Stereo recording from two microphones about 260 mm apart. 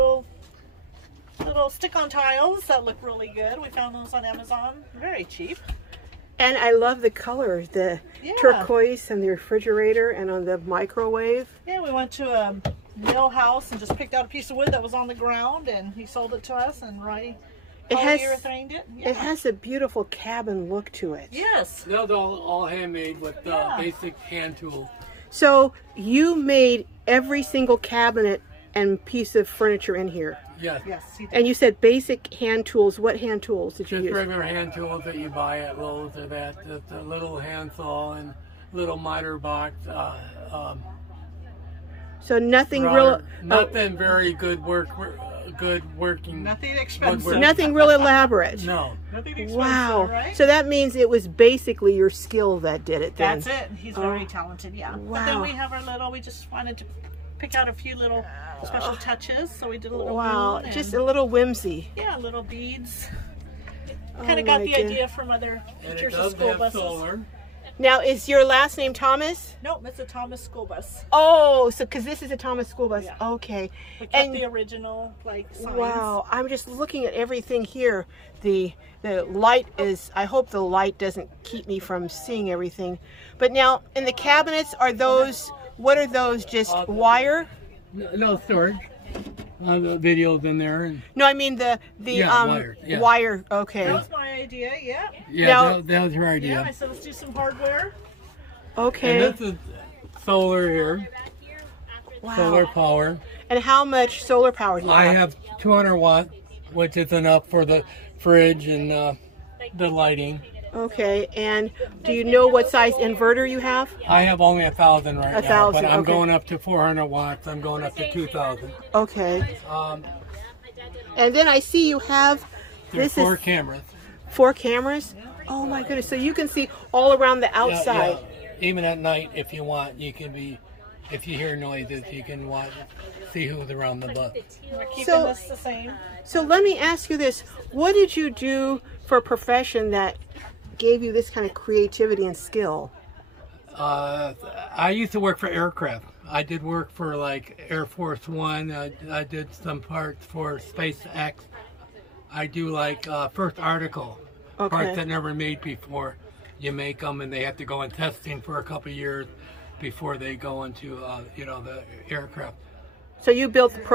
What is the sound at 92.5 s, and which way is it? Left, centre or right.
A man's voice, left.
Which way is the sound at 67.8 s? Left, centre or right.
Centre.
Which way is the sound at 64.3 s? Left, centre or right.
Right.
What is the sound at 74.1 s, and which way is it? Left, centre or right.
A woman's voice, centre.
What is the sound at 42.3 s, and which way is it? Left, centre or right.
A woman's voice, centre.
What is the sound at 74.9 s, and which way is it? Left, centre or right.
Speech, right.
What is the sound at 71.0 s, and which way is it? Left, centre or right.
Speech, centre.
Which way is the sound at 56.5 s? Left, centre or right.
Right.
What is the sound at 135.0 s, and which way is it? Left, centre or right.
Speech, centre.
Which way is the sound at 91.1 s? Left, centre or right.
Centre.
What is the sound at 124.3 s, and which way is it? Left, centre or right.
Speech, centre.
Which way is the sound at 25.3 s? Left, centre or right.
Centre.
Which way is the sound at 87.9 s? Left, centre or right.
Left.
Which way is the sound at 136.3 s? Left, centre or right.
Centre.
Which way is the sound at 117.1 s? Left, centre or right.
Centre.